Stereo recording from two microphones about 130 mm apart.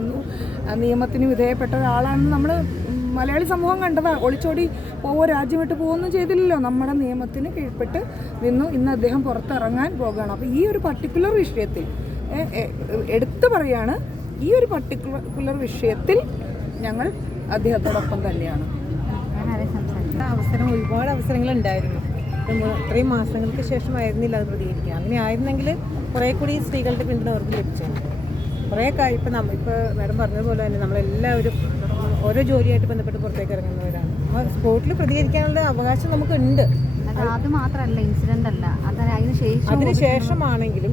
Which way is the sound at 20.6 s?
15° right (ahead or behind).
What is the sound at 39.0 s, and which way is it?
Speech, 15° right (ahead or behind).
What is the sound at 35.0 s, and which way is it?
Speech, 20° right (ahead or behind).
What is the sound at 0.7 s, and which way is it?
Speech, 10° right (ahead or behind).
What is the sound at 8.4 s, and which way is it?
Speech, 10° right (ahead or behind).